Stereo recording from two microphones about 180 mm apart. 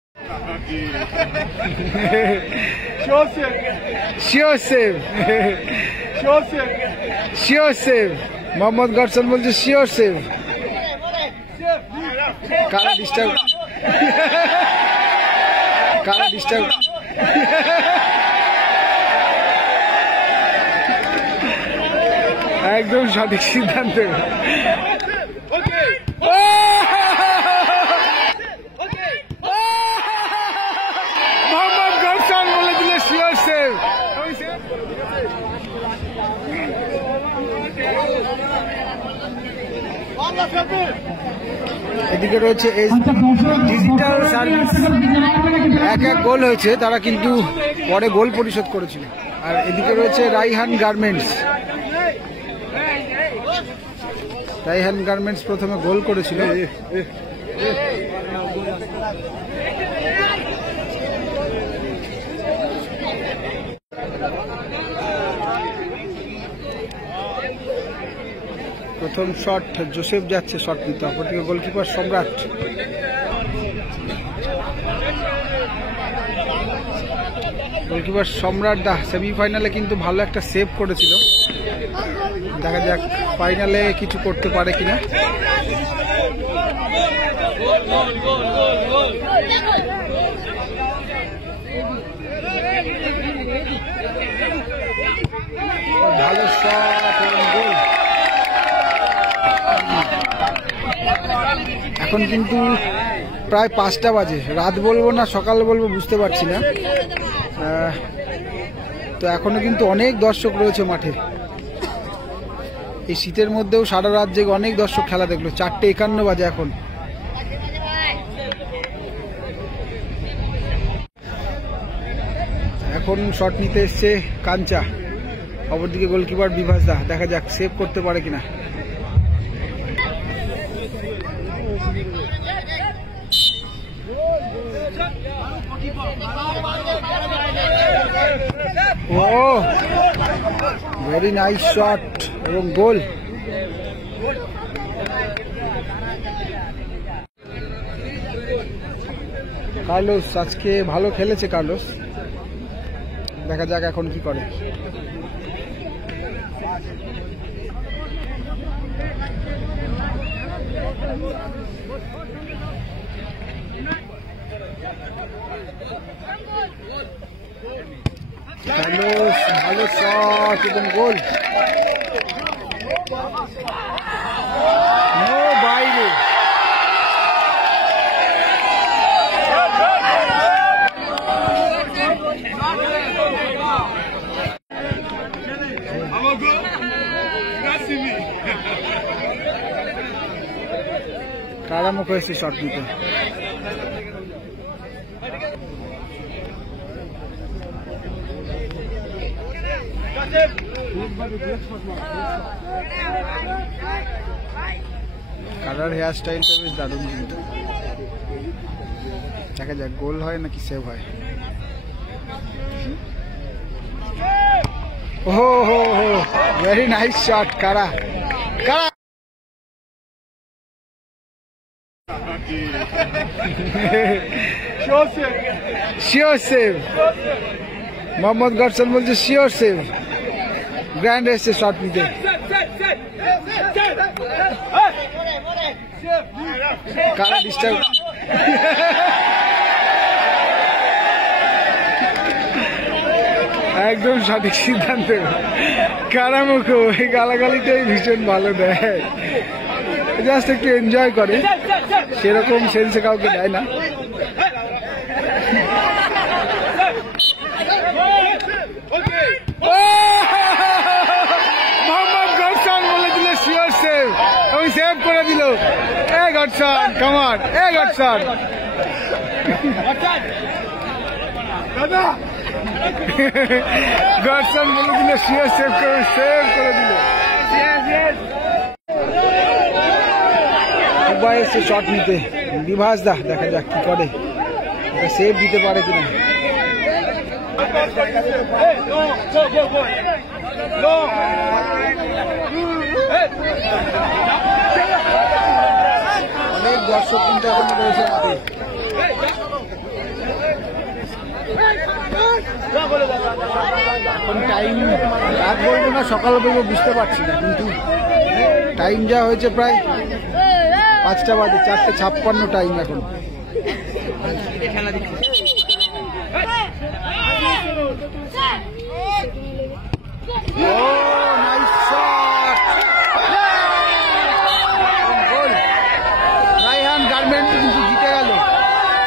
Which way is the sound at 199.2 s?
60° right (ahead or behind).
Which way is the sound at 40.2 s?
25° right (ahead or behind).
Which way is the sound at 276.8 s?
45° left (ahead or behind).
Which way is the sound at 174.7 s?
30° right (ahead or behind).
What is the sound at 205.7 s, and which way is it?
Speech, 5° left (ahead or behind).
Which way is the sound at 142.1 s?
50° left (ahead or behind).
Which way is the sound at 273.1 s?
10° left (ahead or behind).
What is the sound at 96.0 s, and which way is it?
Run, 45° right (ahead or behind).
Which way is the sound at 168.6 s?
70° right (ahead or behind).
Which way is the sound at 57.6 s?
25° right (ahead or behind).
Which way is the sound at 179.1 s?
15° right (ahead or behind).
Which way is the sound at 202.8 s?
15° right (ahead or behind).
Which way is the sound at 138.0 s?
65° right (ahead or behind).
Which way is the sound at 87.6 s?
30° right (ahead or behind).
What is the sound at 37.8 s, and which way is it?
Chatter, 55° left (ahead or behind).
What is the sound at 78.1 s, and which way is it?
Speech, centre (ahead or behind).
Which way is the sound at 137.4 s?
60° right (ahead or behind).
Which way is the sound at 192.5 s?
75° right (ahead or behind).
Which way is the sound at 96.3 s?
70° right (ahead or behind).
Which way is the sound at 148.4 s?
65° right (ahead or behind).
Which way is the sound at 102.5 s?
15° left (ahead or behind).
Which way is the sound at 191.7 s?
10° left (ahead or behind).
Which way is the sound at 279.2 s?
50° left (ahead or behind).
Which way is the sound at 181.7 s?
40° right (ahead or behind).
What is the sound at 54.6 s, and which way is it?
A man's voice, 5° left (ahead or behind).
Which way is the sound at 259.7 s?
10° left (ahead or behind).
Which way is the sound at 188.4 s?
50° left (ahead or behind).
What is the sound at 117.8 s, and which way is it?
Vehicle, 50° right (ahead or behind).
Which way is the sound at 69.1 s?
10° left (ahead or behind).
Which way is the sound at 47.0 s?
Centre (ahead or behind).